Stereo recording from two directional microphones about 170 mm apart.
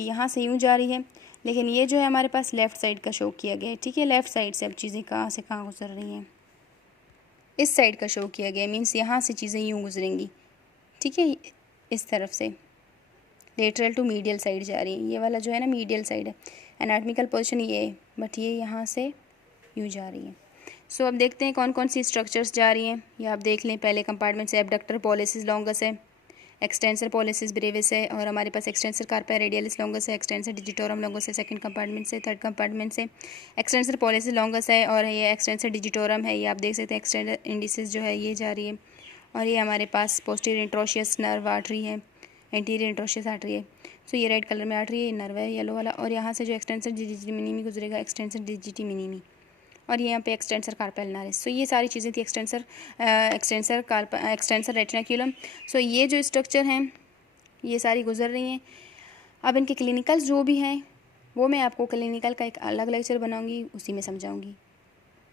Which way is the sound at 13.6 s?
20° left (ahead or behind).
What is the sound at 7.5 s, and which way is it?
A woman's voice, 20° left (ahead or behind).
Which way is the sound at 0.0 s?
20° left (ahead or behind).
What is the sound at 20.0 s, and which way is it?
A woman's voice, 20° left (ahead or behind).